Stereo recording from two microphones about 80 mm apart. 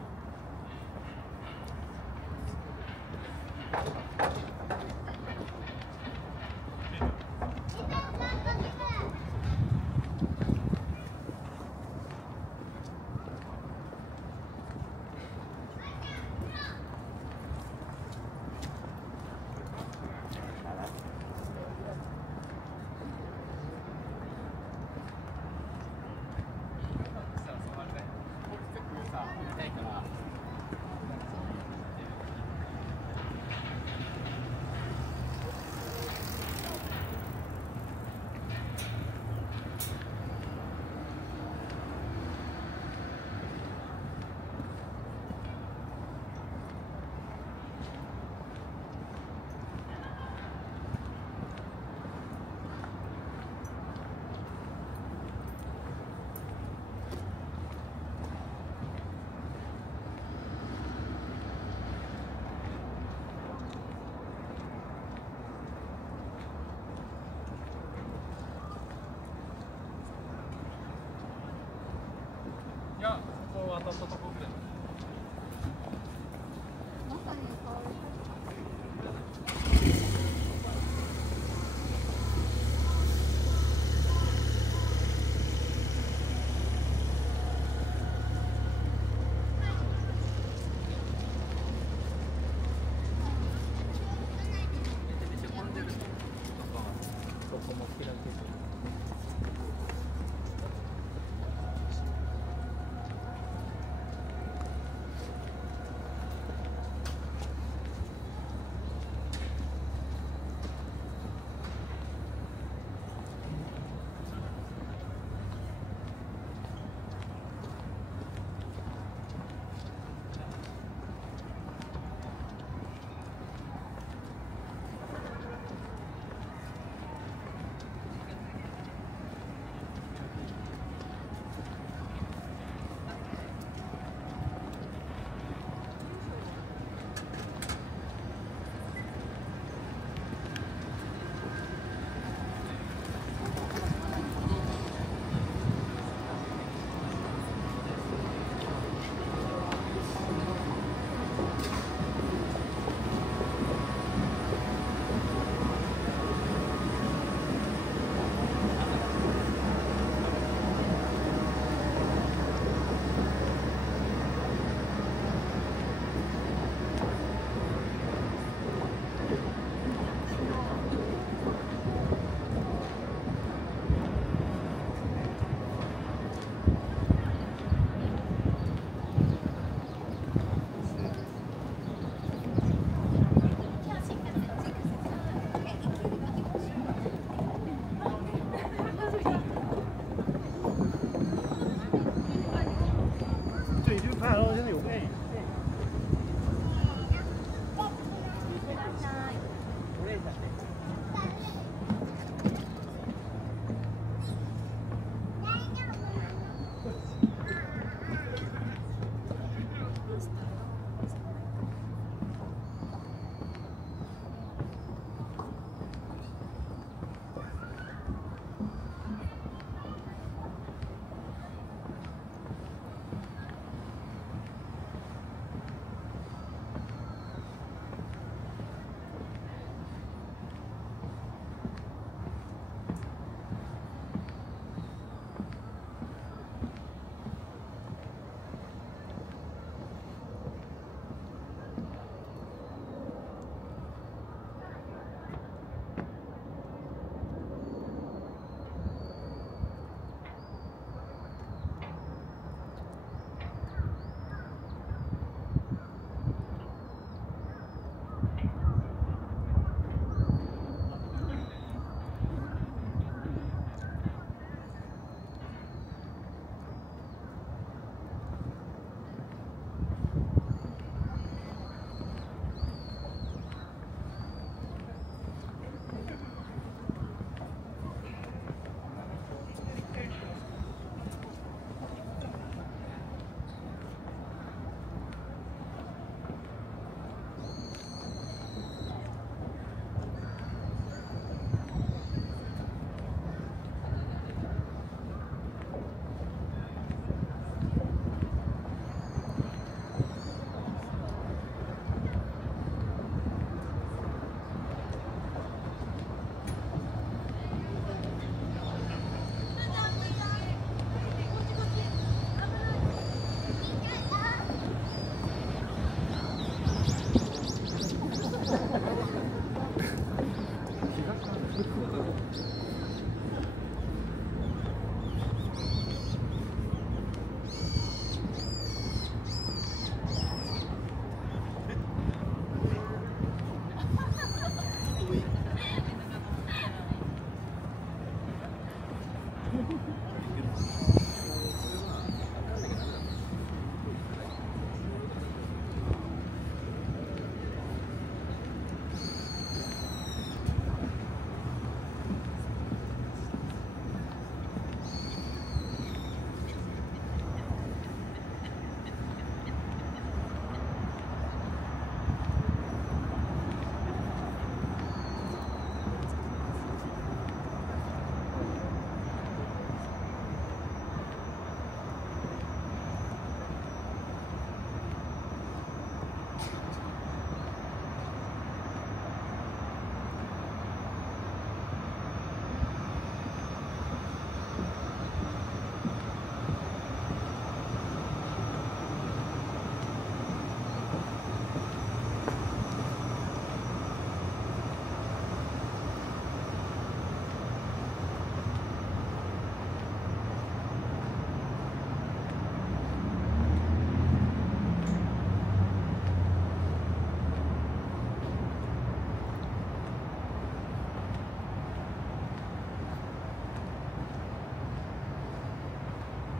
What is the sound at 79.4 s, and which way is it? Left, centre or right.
Vehicle, left.